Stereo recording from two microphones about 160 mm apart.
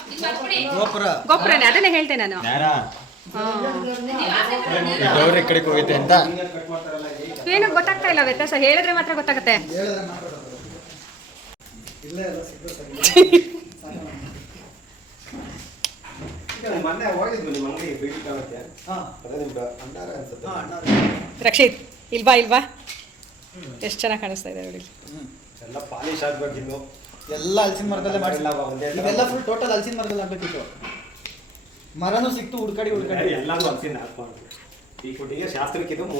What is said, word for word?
ಗೋಪುರನೇ ಅದನ್ನೇ ಹೇಳ್ತೆ ನಾನು. ಏನು ಗೊತ್ತಾಗ್ತಾ ಇಲ್ಲ ವ್ಯತ್ಯಾಸ, ಹೇಳಿದ್ರೆ ಮಾತ್ರ ಗೊತ್ತಾಗುತ್ತೆ. ರಕ್ಷಿತ್ ಇಲ್ವಾ ಇಲ್ವಾ ಎಷ್ಟು ಚೆನ್ನಾಗಿ ಕಾಣಿಸ್ತಾ ಇದೆ ನೋಡಿ. ಎಲ್ಲ ಪಾಲಿಶ್ ಆಗ್ಬೇಕಿತ್ತು, ಎಲ್ಲ ಹಲಸಿನ ಮರದಲ್ಲೇ ಮಾಡಿಲ್ಲ, ಇದೆಲ್ಲ ಫುಲ್ ಟೋಟಲ್ ಹಲಸಿನ ಮರದಲ್ಲಿ ಆಗ್ಬೇಕಿತ್ತು. ಮರನೂ ಸಿಕ್ತು ಹುಡ್ಕಾಡಿ ಹುಡ್ಕಾಡಿ ಎಲ್ಲಾನು ಹಲಸಿನ ಹಾಕೊಂಡು ಈ ಕುಟಿಗೆ ಶಾಸ್ತ್ರಕ್ಕಿದು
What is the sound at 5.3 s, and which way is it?
A man's voice, 65° left (ahead or behind).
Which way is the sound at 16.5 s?
90° left.